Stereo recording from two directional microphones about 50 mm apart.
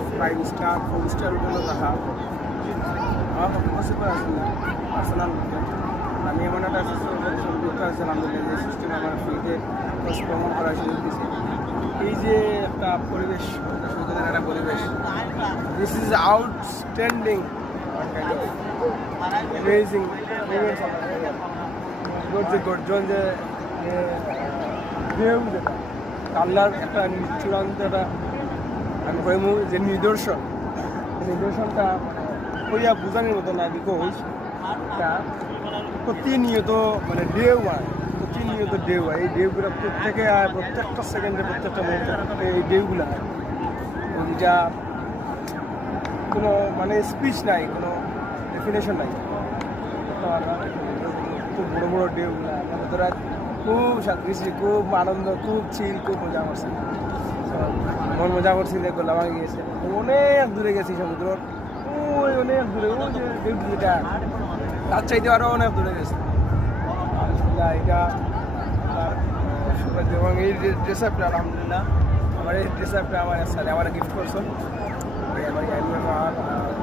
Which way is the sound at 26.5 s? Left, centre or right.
Right.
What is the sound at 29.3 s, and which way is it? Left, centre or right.
Speech, right.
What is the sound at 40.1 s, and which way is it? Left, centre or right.
Speech, right.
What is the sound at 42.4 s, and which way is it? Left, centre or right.
Speech, right.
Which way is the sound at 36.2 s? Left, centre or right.
Right.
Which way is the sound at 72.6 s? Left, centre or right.
Right.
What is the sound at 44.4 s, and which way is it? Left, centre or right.
Speech, right.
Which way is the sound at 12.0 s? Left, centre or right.
Right.